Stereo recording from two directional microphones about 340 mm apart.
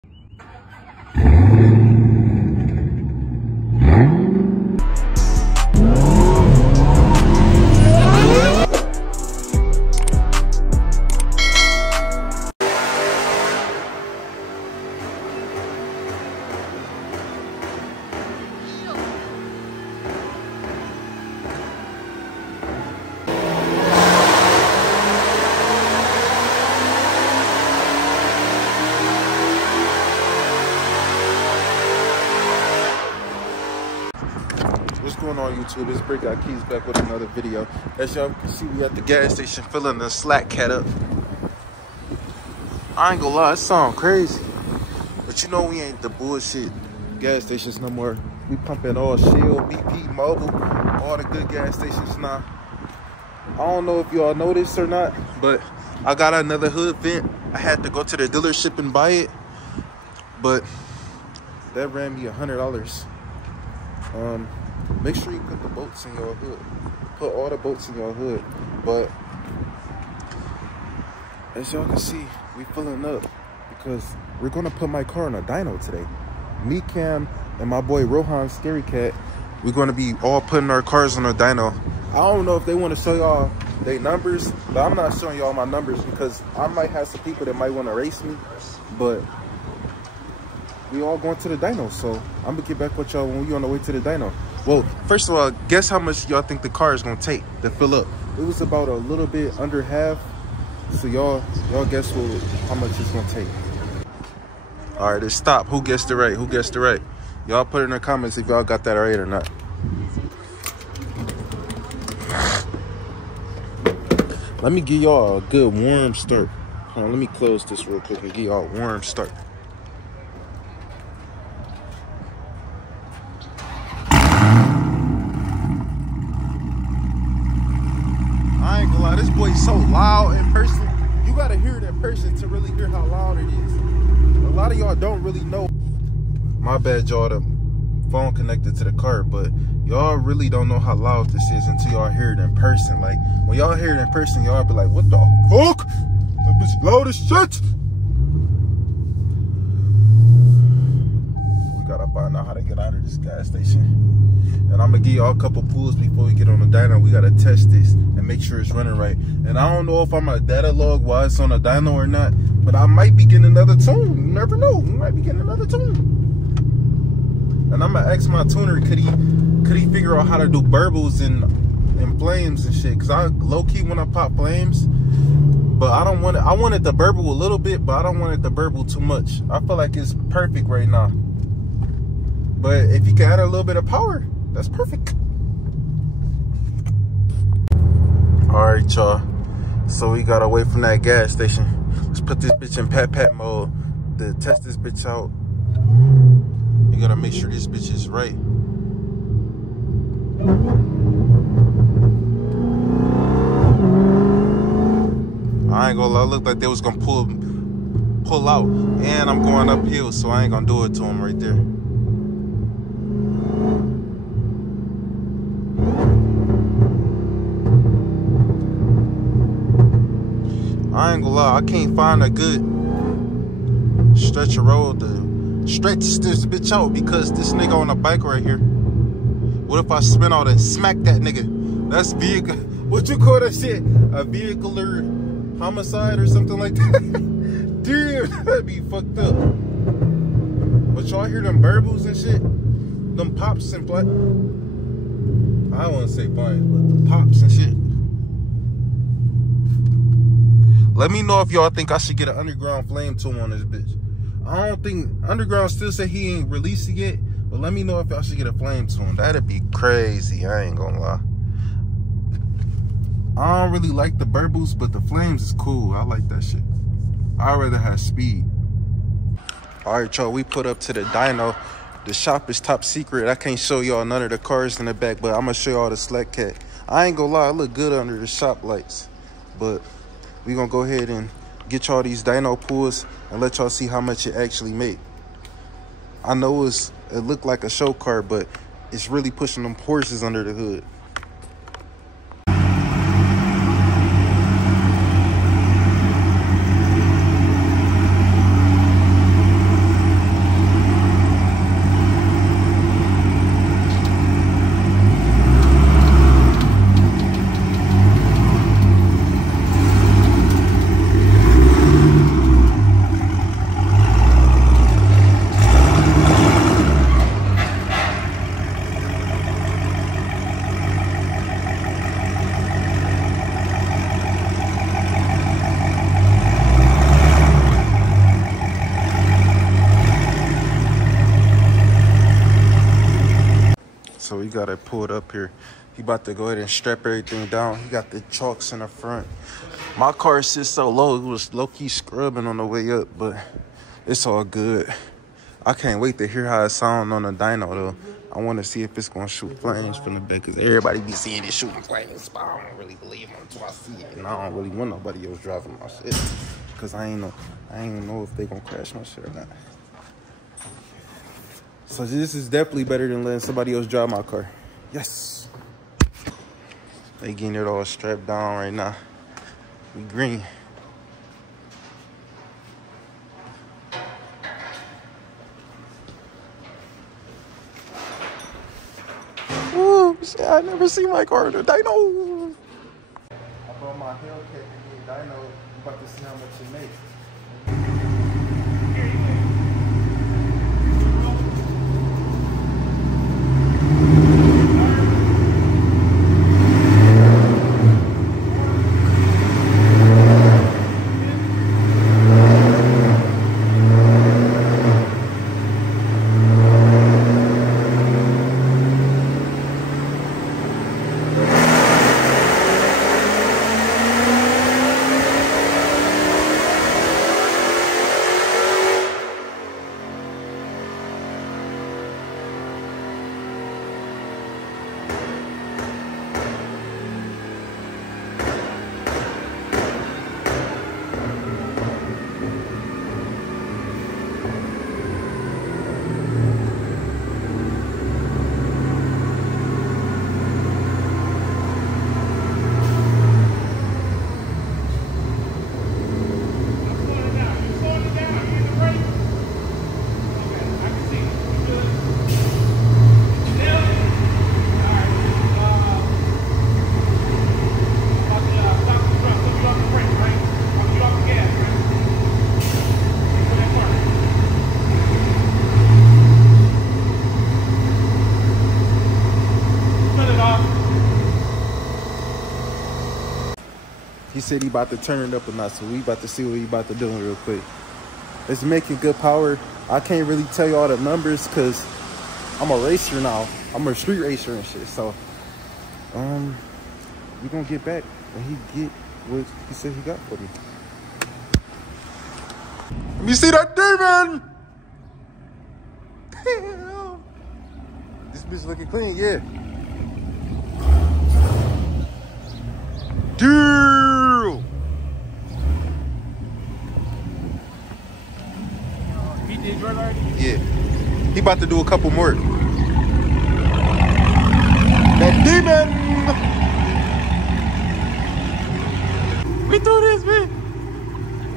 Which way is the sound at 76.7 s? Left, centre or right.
Centre.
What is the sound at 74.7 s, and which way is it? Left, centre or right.
Speech, centre.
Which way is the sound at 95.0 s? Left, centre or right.
Centre.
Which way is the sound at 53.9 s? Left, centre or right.
Centre.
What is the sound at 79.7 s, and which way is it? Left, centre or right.
Speech, centre.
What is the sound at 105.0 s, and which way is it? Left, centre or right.
Speech, centre.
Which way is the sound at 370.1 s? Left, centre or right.
Centre.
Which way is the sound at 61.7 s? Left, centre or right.
Centre.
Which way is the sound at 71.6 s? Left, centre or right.
Centre.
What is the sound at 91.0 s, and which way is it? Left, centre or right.
Speech, centre.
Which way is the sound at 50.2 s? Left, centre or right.
Centre.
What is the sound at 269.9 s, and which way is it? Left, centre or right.
A man's voice, centre.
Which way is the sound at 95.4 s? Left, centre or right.
Centre.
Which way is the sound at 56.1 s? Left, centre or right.
Centre.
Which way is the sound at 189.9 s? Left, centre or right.
Centre.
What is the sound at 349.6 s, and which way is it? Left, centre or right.
Speech, centre.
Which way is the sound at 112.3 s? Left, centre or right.
Centre.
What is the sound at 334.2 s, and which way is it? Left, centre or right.
Speech, centre.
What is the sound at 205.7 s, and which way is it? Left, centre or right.
Speech, centre.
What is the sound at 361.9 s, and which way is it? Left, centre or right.
A man's voice, centre.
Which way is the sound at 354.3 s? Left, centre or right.
Centre.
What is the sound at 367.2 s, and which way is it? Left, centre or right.
Speech, centre.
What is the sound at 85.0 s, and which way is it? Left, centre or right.
Speech, centre.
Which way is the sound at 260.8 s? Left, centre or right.
Centre.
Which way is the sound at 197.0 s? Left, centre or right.
Centre.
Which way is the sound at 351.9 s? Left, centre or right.
Right.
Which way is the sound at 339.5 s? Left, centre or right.
Centre.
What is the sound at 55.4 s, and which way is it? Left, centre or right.
Speech, right.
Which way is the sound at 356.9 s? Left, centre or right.
Centre.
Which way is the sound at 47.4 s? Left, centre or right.
Centre.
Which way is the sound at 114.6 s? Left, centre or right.
Centre.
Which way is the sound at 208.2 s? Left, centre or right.
Centre.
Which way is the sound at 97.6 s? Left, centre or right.
Right.